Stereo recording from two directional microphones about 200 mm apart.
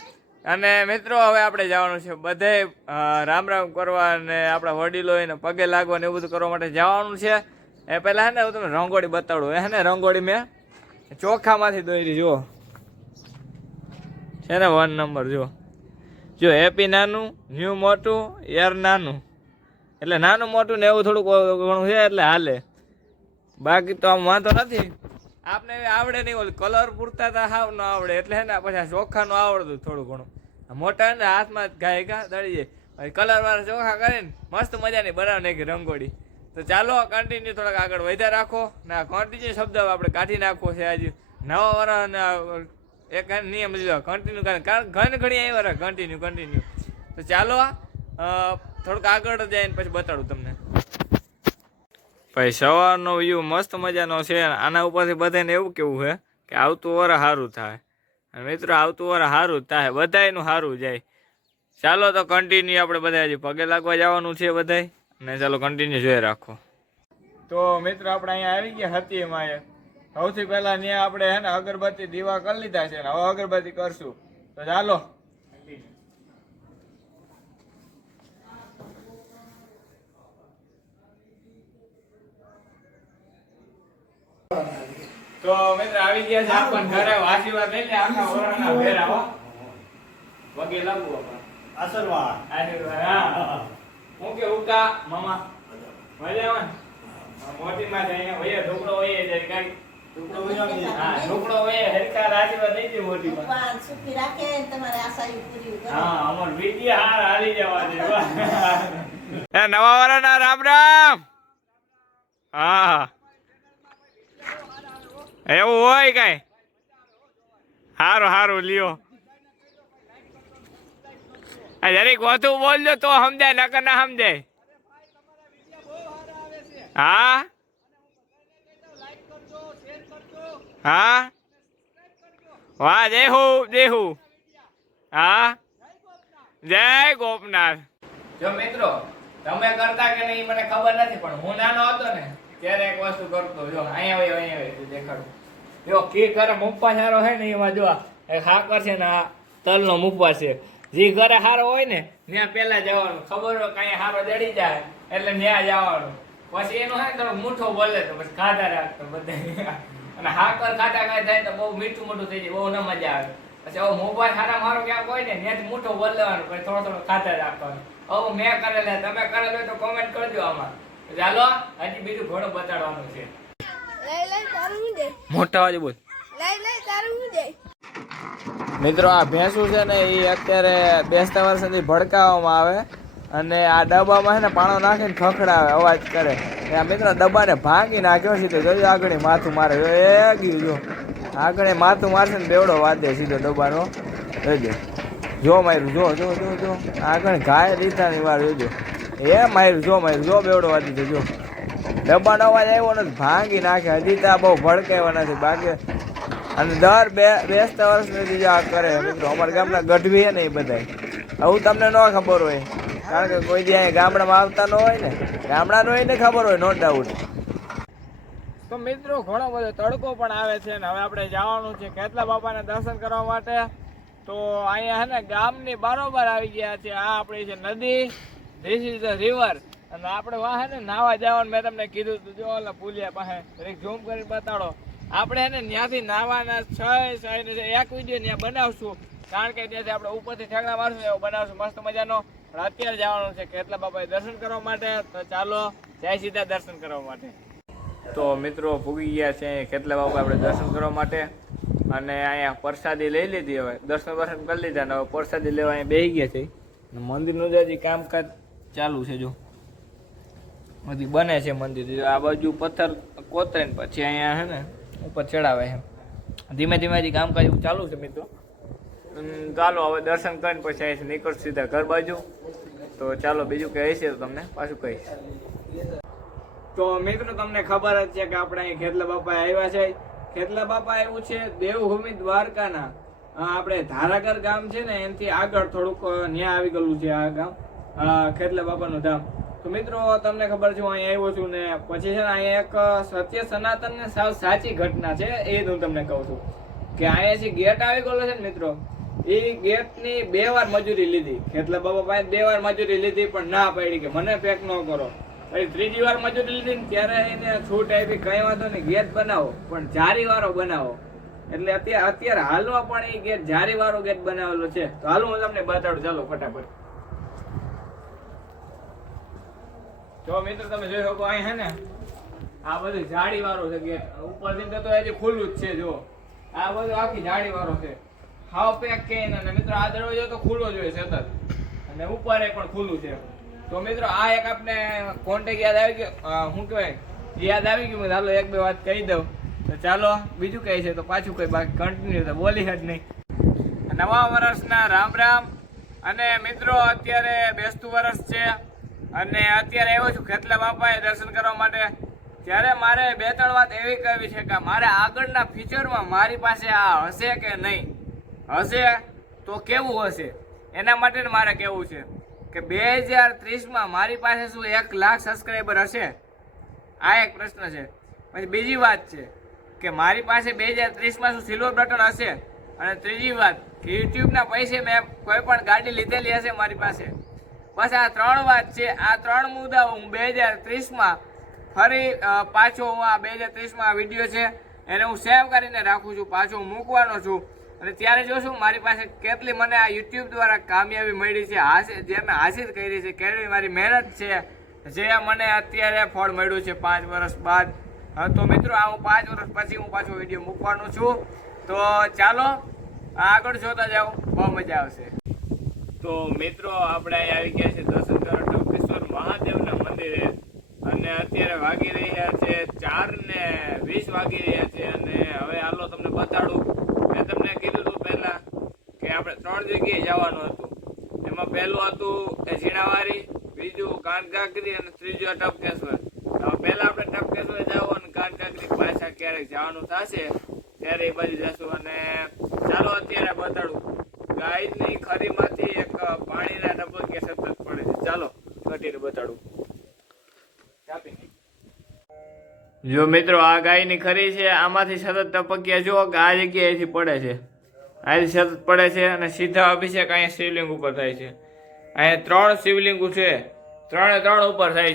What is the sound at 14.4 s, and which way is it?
Speech, centre (ahead or behind).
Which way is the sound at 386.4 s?
5° right (ahead or behind).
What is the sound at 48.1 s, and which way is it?
Speech, 40° right (ahead or behind).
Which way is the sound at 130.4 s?
5° right (ahead or behind).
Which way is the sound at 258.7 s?
5° left (ahead or behind).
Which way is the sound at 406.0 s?
10° right (ahead or behind).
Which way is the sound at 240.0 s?
5° right (ahead or behind).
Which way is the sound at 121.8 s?
Centre (ahead or behind).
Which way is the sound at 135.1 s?
Centre (ahead or behind).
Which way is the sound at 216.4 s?
Centre (ahead or behind).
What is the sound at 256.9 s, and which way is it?
A man's voice, 30° left (ahead or behind).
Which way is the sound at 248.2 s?
5° right (ahead or behind).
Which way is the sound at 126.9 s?
Centre (ahead or behind).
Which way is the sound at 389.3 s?
5° right (ahead or behind).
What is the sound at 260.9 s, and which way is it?
A man's voice, centre (ahead or behind).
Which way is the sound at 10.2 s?
5° right (ahead or behind).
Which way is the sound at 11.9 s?
35° right (ahead or behind).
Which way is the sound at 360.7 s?
5° right (ahead or behind).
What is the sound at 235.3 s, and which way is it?
Speech, 30° right (ahead or behind).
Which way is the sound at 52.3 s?
Centre (ahead or behind).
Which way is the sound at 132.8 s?
Centre (ahead or behind).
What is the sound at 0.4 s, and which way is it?
Speech, centre (ahead or behind).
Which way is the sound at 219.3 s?
5° left (ahead or behind).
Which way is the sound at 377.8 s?
5° right (ahead or behind).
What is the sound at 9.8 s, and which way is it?
Speech, 20° right (ahead or behind).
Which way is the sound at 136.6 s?
Centre (ahead or behind).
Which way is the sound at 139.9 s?
Centre (ahead or behind).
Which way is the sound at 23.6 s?
5° left (ahead or behind).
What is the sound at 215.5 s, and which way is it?
Speech, 15° left (ahead or behind).